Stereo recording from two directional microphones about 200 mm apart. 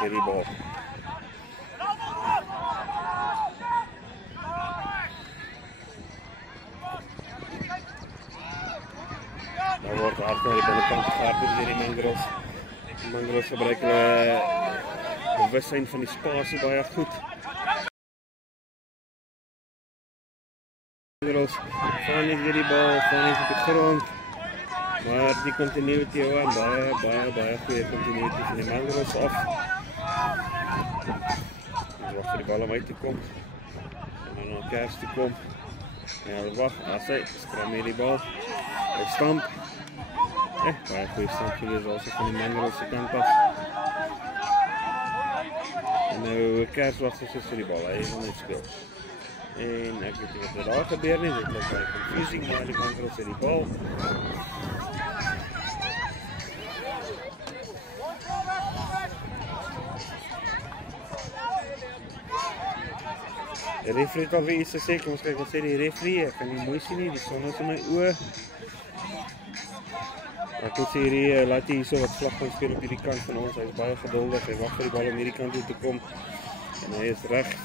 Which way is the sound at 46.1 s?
55° left (ahead or behind).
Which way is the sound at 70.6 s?
50° left (ahead or behind).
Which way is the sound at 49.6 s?
55° left (ahead or behind).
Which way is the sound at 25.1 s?
60° left (ahead or behind).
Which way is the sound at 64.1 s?
50° left (ahead or behind).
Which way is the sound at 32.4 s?
55° left (ahead or behind).